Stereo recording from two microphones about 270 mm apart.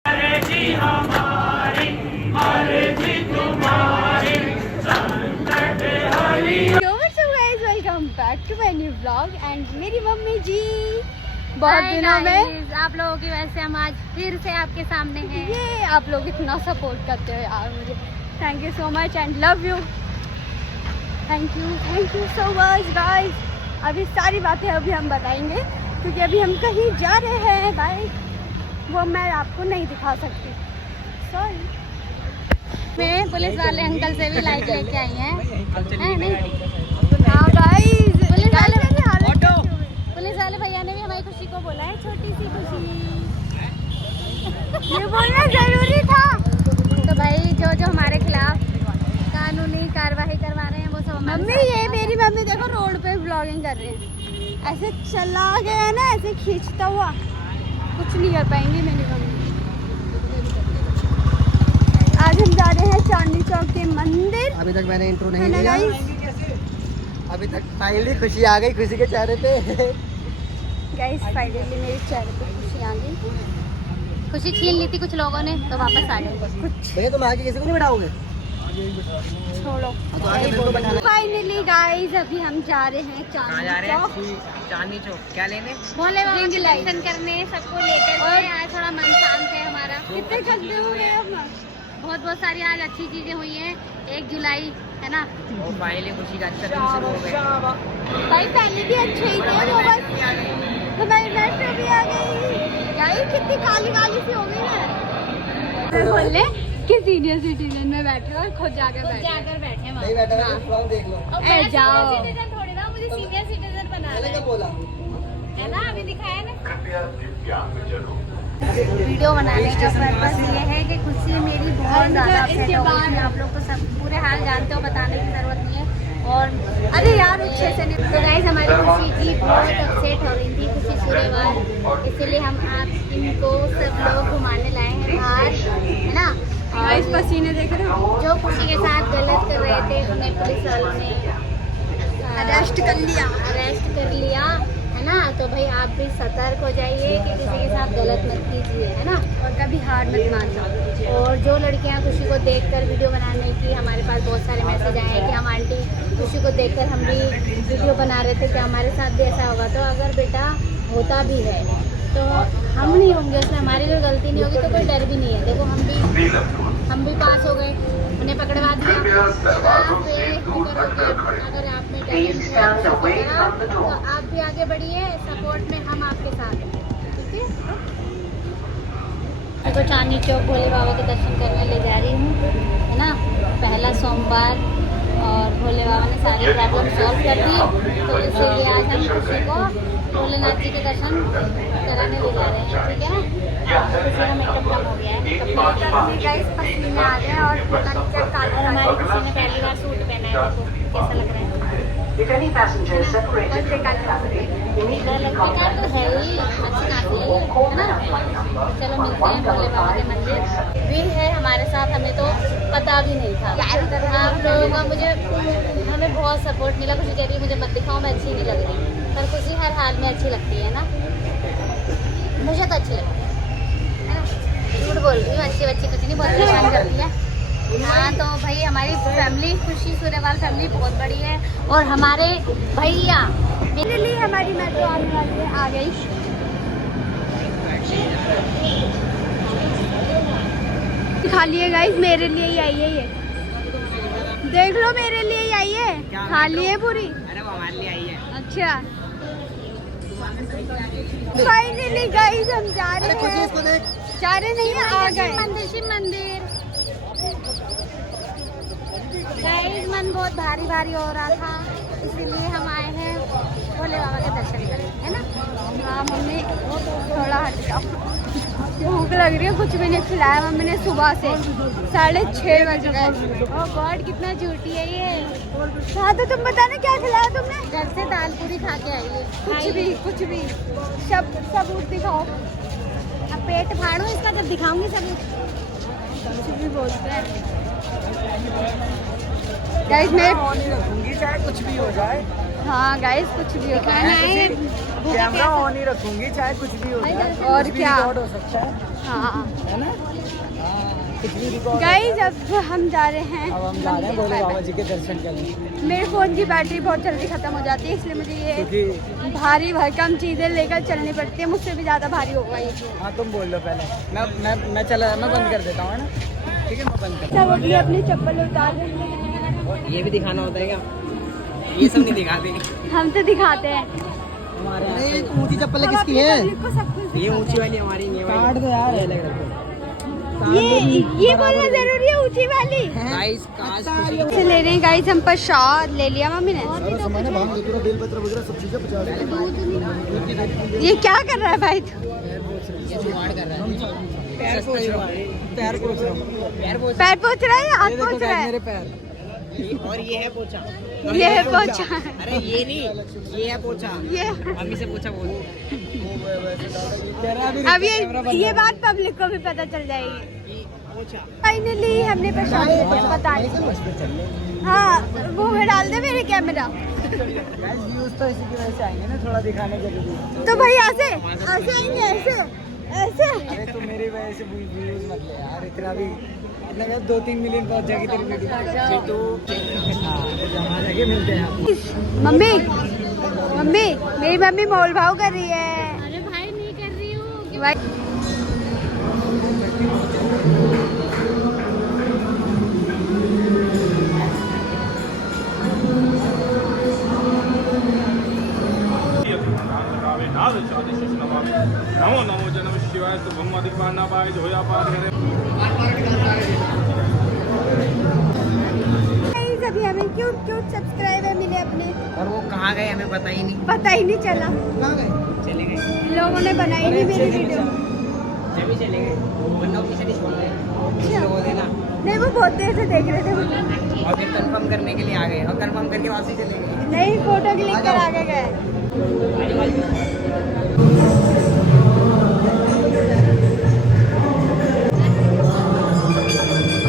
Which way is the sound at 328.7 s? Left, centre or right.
Centre.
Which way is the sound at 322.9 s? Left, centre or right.
Centre.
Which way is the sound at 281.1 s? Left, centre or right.
Centre.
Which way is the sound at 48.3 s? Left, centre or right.
Centre.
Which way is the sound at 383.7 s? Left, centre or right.
Centre.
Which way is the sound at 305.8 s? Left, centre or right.
Centre.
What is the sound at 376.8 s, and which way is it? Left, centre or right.
Speech, left.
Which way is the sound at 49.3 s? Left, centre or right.
Centre.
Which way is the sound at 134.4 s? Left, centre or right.
Centre.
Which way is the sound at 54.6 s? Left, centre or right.
Centre.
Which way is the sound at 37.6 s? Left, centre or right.
Centre.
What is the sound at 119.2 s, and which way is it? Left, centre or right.
Speech, centre.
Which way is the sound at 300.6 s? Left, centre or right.
Left.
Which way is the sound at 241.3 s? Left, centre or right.
Centre.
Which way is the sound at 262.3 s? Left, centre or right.
Centre.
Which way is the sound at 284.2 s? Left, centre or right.
Left.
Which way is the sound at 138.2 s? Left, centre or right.
Centre.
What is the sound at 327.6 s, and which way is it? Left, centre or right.
Speech, centre.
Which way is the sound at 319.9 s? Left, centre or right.
Centre.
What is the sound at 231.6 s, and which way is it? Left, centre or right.
A child's voice, centre.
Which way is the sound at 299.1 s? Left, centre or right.
Centre.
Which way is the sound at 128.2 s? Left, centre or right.
Centre.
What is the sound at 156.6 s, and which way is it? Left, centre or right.
Speech, centre.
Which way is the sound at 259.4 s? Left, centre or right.
Left.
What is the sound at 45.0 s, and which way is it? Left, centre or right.
Speech, centre.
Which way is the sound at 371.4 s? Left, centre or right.
Centre.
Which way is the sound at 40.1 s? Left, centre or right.
Centre.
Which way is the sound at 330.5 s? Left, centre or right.
Centre.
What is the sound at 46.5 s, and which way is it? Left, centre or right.
Vehicle, centre.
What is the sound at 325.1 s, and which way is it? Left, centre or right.
A woman's voice, centre.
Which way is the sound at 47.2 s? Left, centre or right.
Centre.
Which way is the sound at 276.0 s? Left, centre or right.
Centre.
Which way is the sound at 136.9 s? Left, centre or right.
Centre.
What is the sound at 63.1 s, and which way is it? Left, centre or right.
Speech, centre.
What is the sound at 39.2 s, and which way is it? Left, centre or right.
Vehicle, left.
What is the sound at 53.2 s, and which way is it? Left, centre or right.
Speech, centre.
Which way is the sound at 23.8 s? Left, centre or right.
Centre.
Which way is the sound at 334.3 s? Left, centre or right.
Centre.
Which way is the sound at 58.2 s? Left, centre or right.
Centre.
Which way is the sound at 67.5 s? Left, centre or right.
Centre.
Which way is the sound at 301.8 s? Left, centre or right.
Centre.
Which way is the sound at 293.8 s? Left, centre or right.
Left.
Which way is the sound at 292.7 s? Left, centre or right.
Centre.